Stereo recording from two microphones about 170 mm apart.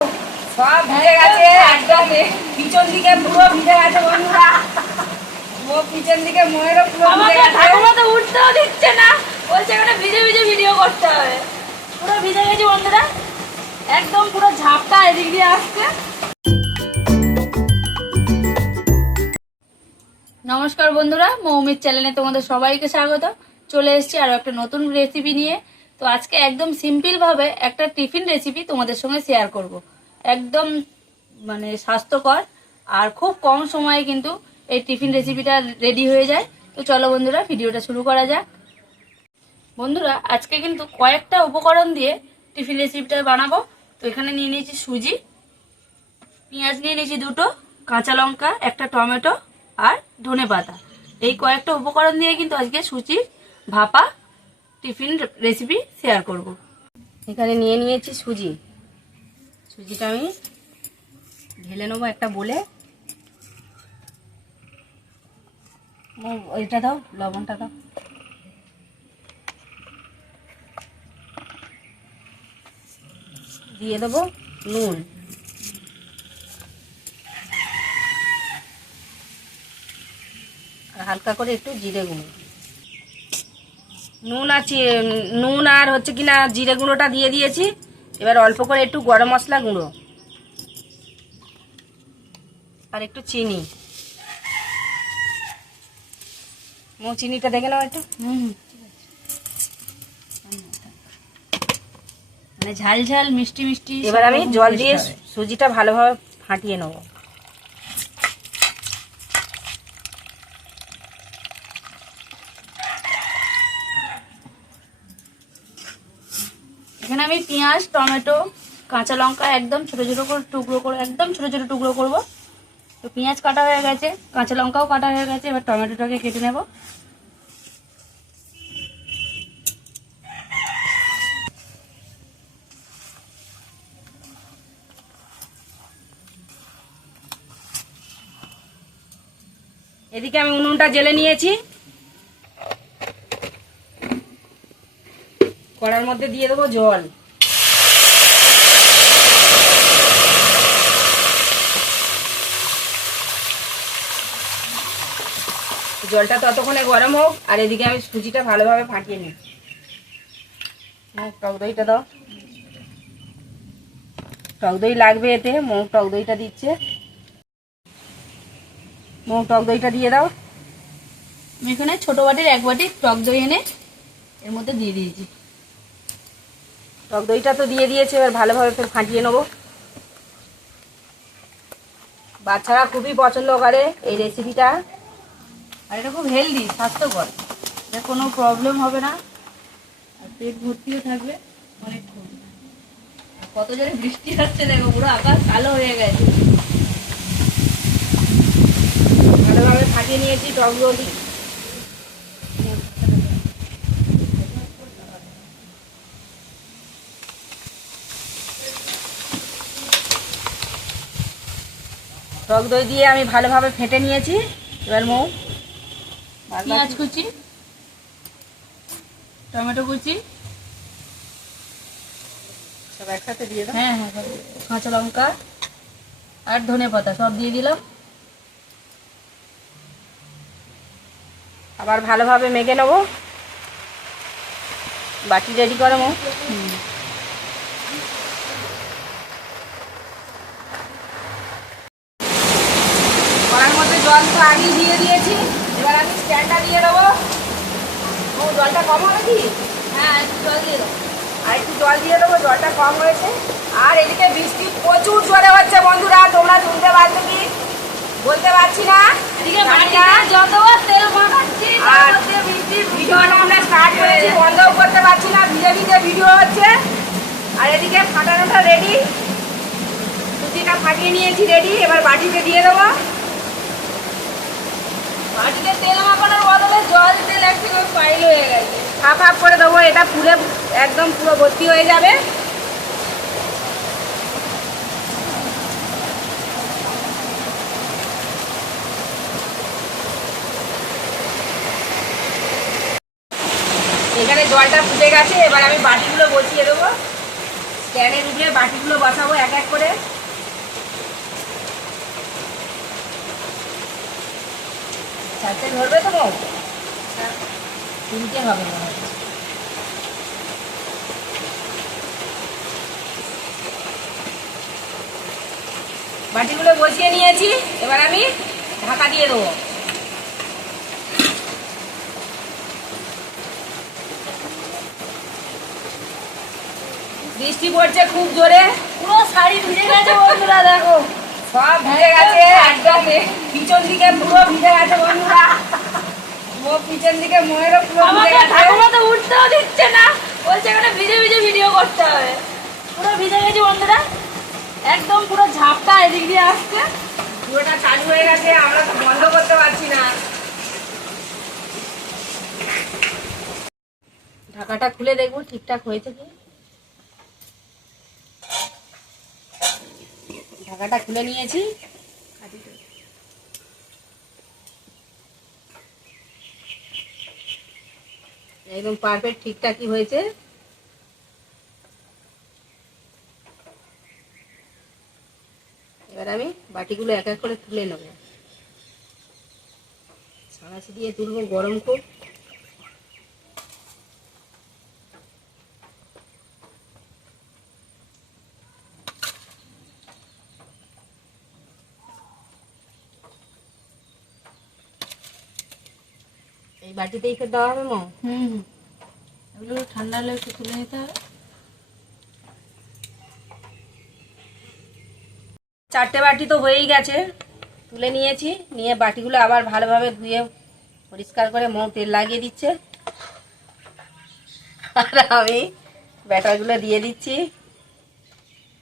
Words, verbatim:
সব ভিজে গেছে একদম পিছন দিকে পুরো ভিজে গেছে বন্ধুরা ও পিছন দিকে ময়েরও পুরো ভিজে গেছে ঠাকুমা তো উঠতেও দিচ্ছে না বলছে এখানে ভিজে ভিজে ভিডিও করতে হবে পুরো ভিজে গেছে বন্ধুরা একদম পুরো ঝাপটা এদিক দিয়ে আসছে। নমস্কার বন্ধুরা, মৌমির চ্যানেলে তোমাদের সবাইকে স্বাগত। চলে এসেছি আরো একটা নতুন রেসিপি নিয়ে। তো আজকে একদম সিম্পল ভাবে একটা টিফিন রেসিপি তোমাদের সঙ্গে শেয়ার করব। একদম মানে স্বাস্থ্যকর আর খুব কম সময়ে কিন্তু এই টিফিন রেসিপিটা রেডি হয়ে যায়। তো চলো বন্ধুরা ভিডিওটা শুরু করা যাক। বন্ধুরা আজকে কিন্তু কয়েকটা উপকরণ দিয়ে টিফিন রেসিপিটা বানাবো। তো এখানে নিয়ে নিয়েছি সুজি, পেঁয়াজ নিয়ে নিয়েছি দুটো, কাঁচা লঙ্কা, একটা টমেটো আর ধনে পাতা। এই কয়েকটা উপকরণ দিয়ে কিন্তু আজকে সুজির ভাপা টিফিন রেসিপি শেয়ার করব। এখানে নিয়ে নিয়েছি সুজি, সুজিটা আমি ঢেলে নেবো একটা বলে। ওইটা দাও, লবণটা দাও। দিয়ে দেবো নুন, আর হালকা করে একটু জিরে গুঁড়ো। নুন আছে নুন আর হচ্ছে কিনা জিরে গুঁড়োটা দিয়ে দিয়েছি। এবার অল্প করে একটু গরম মশলা গুঁড়ো আর একটু চিনি। মো চিনিটা দেখে নাও একটু। হুম মানে ঝাল ঝাল মিষ্টি মিষ্টি। এবার আমি জল দিয়ে সুজিটা ভালোভাবে ফাটিয়ে নেব। এখানে আমি পেঁয়াজ, টমেটো, কাঁচা লঙ্কা একদম ছোট ছোট করে টুকরো করে একদম ছোট ছোট টুকরো করব। তো পেঁয়াজ কাটা হয়ে গেছে, কাঁচা লঙ্কাও কাটা হয়ে গেছে। এবার টমেটোটাকে কেটে নেব। এদিকে আমি উনুনটা জ্বেলে নিয়েছি। কড়ার মধ্যে দিয়ে দেবো জল। জলটা ততক্ষণে গরম হোক, আর এদিকে আমি সুজিটা ভালোভাবে ফাটিয়ে নিই। টক দইটা দাও, টক দই লাগবে এতে। মৌ টক দইটা দিচ্ছে, মৌ টক দইটা দিয়ে দাও। আমি এখানে ছোটো বাটির এক বাটি টক দই এনে এর মধ্যে দিয়ে দিয়েছি। টক দইটা তো দিয়ে দিয়েছে, এবার ভালোভাবে ফের ফাটিয়ে নেবো। বাচ্চারা খুবই পছন্দ করে এই রেসিপিটা, আর এটা খুব হেলদি, স্বাস্থ্যকর, এটা কোনো প্রবলেম হবে না, আর পেট ভর্তিও থাকবে অনেকক্ষণ। কত জোরে বৃষ্টি হচ্ছে দেখো, পুরো আকাশ কালো হয়ে গেছে। ভালোভাবে ফাটিয়ে নিয়েছি টক দই। টক দই দিয়ে আমি ভালোভাবে ফেটে নিয়েছি। এবার মৌ পেঁয়াজ কুচি, টমেটো কুচি সব একসাথে দিয়ে দাও। হ্যাঁ হ্যাঁ কাঁচা লঙ্কা আর ধনে পাতা সব দিয়ে দিলাম। আবার ভালোভাবে মেখে নেব। বাটি রেডি করে মো কড়ার মধ্যে জল তো আগেই দিয়ে দিয়েছি। এবার আমি স্ট্যান্ডটা দিয়ে দেবো। ও জলটা কম হবে কি? হ্যাঁ একটু জল দিয়ে দেবো। আর একটু জল দিয়ে দেবো, জলটা কম হয়েছে। আর এদিকে বৃষ্টি প্রচুর জোরে হচ্ছে বন্ধুরা, তোমরা শুনতে পাচ্ছ কি? বলতে পারছি না। এদিকে যত তেল মাখাচ্ছি আর ভিডিওটা আমরা স্টার্ট করেছি, বন্ধও করতে পারছি না, ভিজে ভিজে ভিডিও হচ্ছে। আর এদিকে ফাটানোটা রেডি, সুজিটা ফাটিয়ে নিয়েছি রেডি। এবার বাটিতে দিয়ে দেবো। বাটিতে তেল মাখানোর বদলে জল তেল একটু ফাইল হয়ে গেছে, হাফ হাফ করে দেবো। এটা পুরো একদম পুরো ভর্তি হয়ে যাবে। এখানে জলটা ফুটে গেছে। এবার আমি বাটিগুলো বসিয়ে দেবো। স্ট্যান্ডের উপরে বাটিগুলো বসাবো এক এক করে। চারটে ধরবে তো? তিনটে হবে মনে হয়। বাটিগুলো বসিয়ে নিয়েছি। এবার আমি ঢাকা দিয়ে দেবো। বৃষ্টি পড়ছে খুব জোরে, পুরো শাড়ি ভিজে গেছে বন্ধুরা, দেখো সব ভিজে গেছে একদম। পিছন দিকে পুরো ভিজে গেছে বন্ধুরা, ও পিছন দিকে মোয়েরও পুরো ভিজে গেছে। ঠাকুমা তো উঠতেও দিচ্ছে না, বলছে এখানে ভিজে ভিজে ভিডিও করতে হবে। পুরো ভিজে গেছে বন্ধুরা, একদম পুরো ঝাপটা এদিক দিয়ে আসছে। পুরোটা চালু হয়ে গেছে, আমরা তো বন্ধ করতে পারছি না। ঢাকাটা খুলে দেখবো ঠিকঠাক হয়েছে কি। ঢাকাটা খুলে নিয়েছি। একদম পারফেক্ট ঠিকঠাকই হয়েছে। এবার আমি বাটিগুলো এক এক করে তুলে নেব। ছাড়াছি দিয়ে তুলবো, গরম খুব। এই বাটিতেই খেতে দেওয়া হবে মা? হুম, এগুলো ঠান্ডা হলে একটু তুলে নিতে হবে। চারটে বাটি তো হয়েই গেছে, তুলে নিয়েছি। নিয়ে বাটিগুলো আবার ভালোভাবে ধুয়ে পরিষ্কার করে মৌ তেল লাগিয়ে দিচ্ছে। আর আমি ব্যাটারগুলো দিয়ে দিচ্ছি।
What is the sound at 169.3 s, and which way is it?
A woman's voice, 10° left (ahead or behind).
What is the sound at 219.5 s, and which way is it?
Speech, 40° left (ahead or behind).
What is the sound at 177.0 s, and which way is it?
Speech, centre (ahead or behind).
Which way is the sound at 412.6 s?
5° right (ahead or behind).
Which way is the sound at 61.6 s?
5° left (ahead or behind).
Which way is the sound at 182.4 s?
Centre (ahead or behind).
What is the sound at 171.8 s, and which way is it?
Stir, 30° left (ahead or behind).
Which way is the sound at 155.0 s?
15° left (ahead or behind).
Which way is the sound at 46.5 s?
10° left (ahead or behind).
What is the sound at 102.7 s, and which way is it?
Speech, 40° left (ahead or behind).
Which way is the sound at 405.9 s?
Centre (ahead or behind).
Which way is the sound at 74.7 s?
Centre (ahead or behind).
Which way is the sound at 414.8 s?
Centre (ahead or behind).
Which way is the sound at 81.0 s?
Centre (ahead or behind).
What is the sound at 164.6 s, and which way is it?
A woman's voice, 5° left (ahead or behind).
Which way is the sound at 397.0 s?
15° right (ahead or behind).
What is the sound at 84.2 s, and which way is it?
Speech, 5° left (ahead or behind).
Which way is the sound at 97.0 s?
10° left (ahead or behind).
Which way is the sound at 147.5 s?
10° left (ahead or behind).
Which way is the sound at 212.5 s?
Centre (ahead or behind).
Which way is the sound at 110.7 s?
Centre (ahead or behind).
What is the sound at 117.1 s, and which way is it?
A woman's voice, 10° left (ahead or behind).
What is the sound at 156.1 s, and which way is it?
A woman's voice, 45° left (ahead or behind).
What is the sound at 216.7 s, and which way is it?
Speech, 30° left (ahead or behind).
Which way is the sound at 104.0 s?
Centre (ahead or behind).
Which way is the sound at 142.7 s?
60° left (ahead or behind).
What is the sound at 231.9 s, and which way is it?
Speech, 5° left (ahead or behind).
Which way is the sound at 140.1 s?
5° left (ahead or behind).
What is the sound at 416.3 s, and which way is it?
A woman's voice, 10° right (ahead or behind).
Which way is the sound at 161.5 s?
15° left (ahead or behind).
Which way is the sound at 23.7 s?
15° left (ahead or behind).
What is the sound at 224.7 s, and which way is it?
A woman's voice, 25° left (ahead or behind).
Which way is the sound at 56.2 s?
5° left (ahead or behind).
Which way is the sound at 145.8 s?
40° left (ahead or behind).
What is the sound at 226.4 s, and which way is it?
A woman's voice, 25° left (ahead or behind).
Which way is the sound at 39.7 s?
15° left (ahead or behind).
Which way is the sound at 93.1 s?
5° left (ahead or behind).